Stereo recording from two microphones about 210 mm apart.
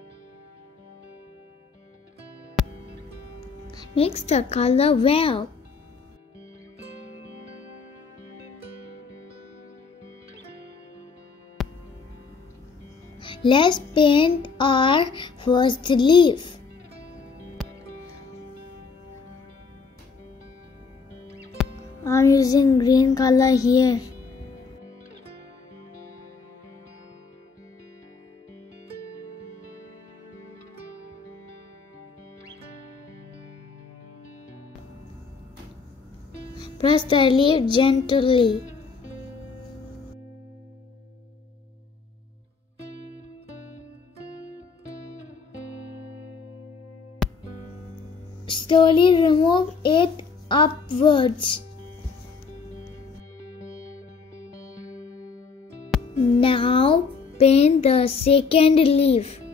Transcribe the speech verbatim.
Mix the color well. Let's paint our first leaf. I'm using green color here. Press the leaf gently. Slowly remove it upwards. Now paint the second leaf.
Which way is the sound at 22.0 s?
15° left (ahead or behind).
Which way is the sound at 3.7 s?
25° left (ahead or behind).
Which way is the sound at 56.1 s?
25° left (ahead or behind).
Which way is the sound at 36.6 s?
20° left (ahead or behind).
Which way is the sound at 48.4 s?
25° left (ahead or behind).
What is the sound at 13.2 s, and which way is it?
A woman's voice, 25° left (ahead or behind).